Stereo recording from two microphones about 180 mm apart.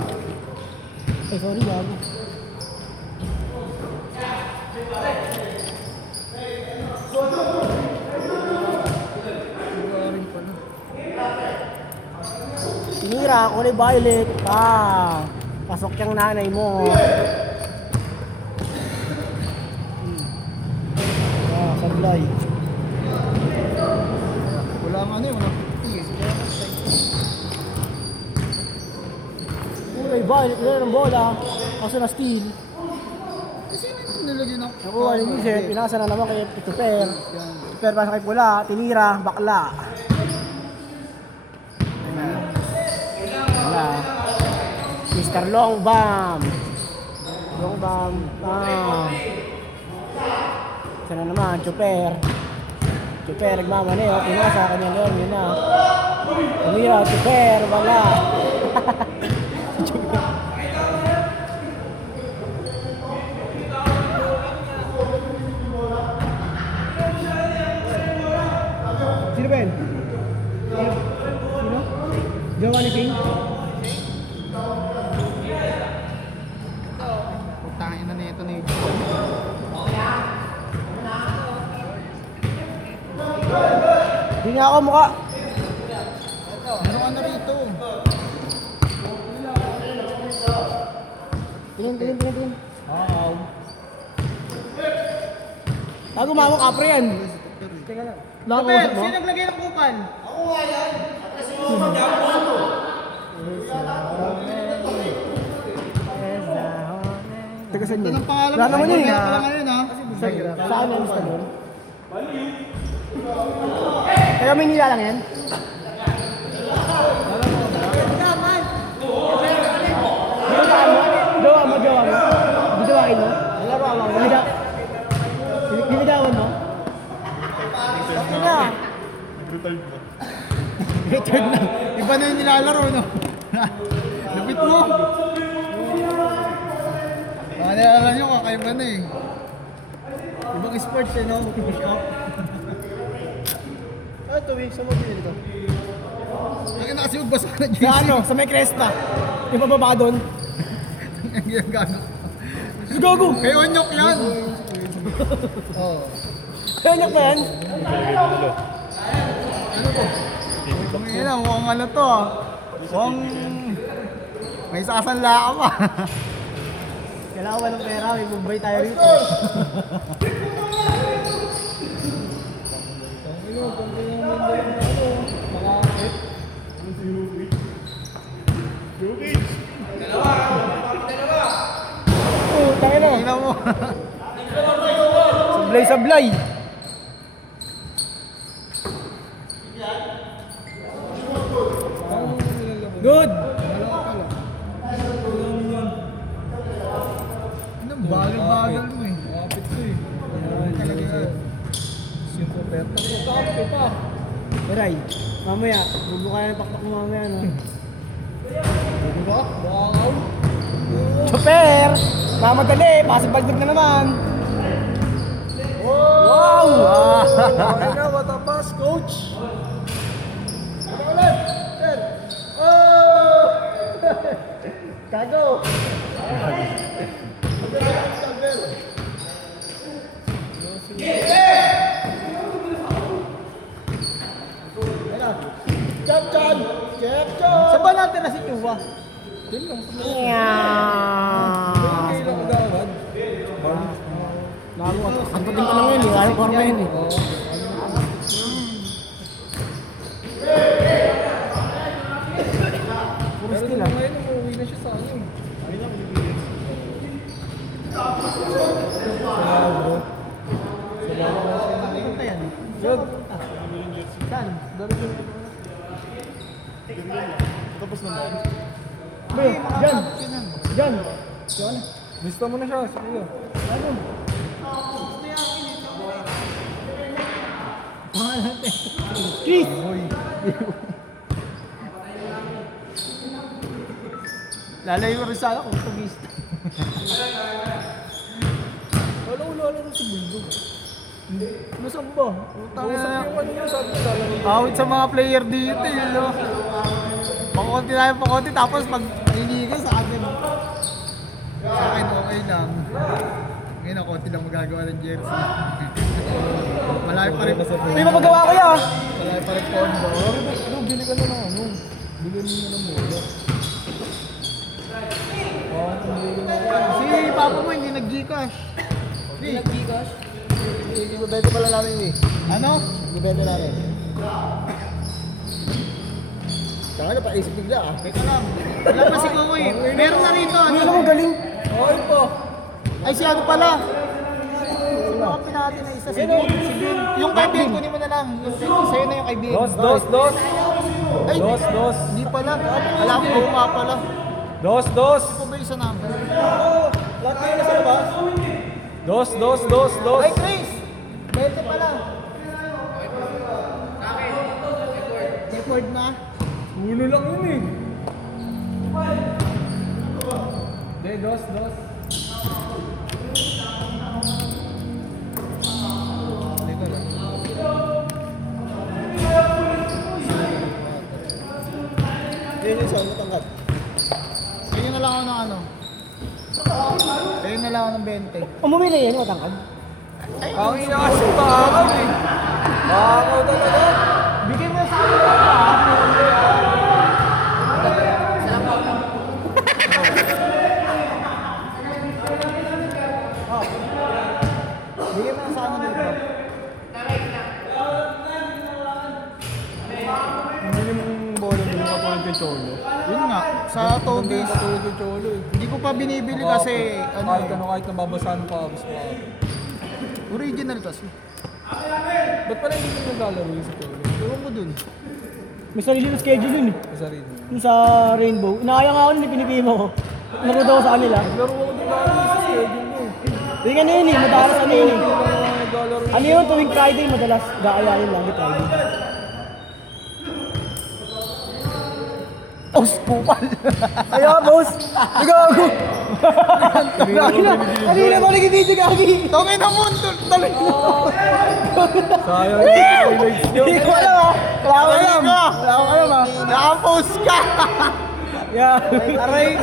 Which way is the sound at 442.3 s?
5° left (ahead or behind).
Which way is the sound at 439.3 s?
5° left (ahead or behind).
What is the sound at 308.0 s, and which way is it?
Speech, 25° left (ahead or behind).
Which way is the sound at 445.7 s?
35° right (ahead or behind).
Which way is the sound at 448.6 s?
35° right (ahead or behind).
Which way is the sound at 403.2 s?
Centre (ahead or behind).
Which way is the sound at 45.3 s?
5° right (ahead or behind).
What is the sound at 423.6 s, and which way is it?
Speech, 35° right (ahead or behind).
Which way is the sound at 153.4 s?
75° left (ahead or behind).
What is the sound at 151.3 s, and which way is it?
Speech, 75° left (ahead or behind).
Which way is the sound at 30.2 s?
30° left (ahead or behind).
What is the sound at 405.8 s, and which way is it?
A man's voice, centre (ahead or behind).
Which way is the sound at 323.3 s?
30° left (ahead or behind).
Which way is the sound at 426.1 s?
35° right (ahead or behind).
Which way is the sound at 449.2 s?
10° right (ahead or behind).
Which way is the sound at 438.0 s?
40° right (ahead or behind).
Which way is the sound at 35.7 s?
15° right (ahead or behind).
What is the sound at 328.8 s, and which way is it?
Speech, 70° left (ahead or behind).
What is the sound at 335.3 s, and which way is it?
Speech, 10° left (ahead or behind).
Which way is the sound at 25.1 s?
30° left (ahead or behind).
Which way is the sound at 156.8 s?
30° left (ahead or behind).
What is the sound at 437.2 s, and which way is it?
Speech, 30° right (ahead or behind).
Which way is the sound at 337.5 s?
Centre (ahead or behind).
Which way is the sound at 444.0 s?
25° right (ahead or behind).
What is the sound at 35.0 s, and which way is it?
Speech, 70° left (ahead or behind).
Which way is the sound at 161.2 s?
5° left (ahead or behind).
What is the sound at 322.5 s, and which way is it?
Speech, 50° left (ahead or behind).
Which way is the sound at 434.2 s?
15° right (ahead or behind).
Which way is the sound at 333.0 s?
20° left (ahead or behind).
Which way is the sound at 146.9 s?
75° left (ahead or behind).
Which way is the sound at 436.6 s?
5° left (ahead or behind).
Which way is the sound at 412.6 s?
Centre (ahead or behind).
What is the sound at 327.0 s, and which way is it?
Speech, 50° left (ahead or behind).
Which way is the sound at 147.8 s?
35° left (ahead or behind).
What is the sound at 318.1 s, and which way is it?
Speech, 5° right (ahead or behind).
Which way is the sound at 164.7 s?
10° right (ahead or behind).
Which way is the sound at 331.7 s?
50° left (ahead or behind).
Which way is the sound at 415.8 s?
35° right (ahead or behind).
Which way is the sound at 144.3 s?
60° right (ahead or behind).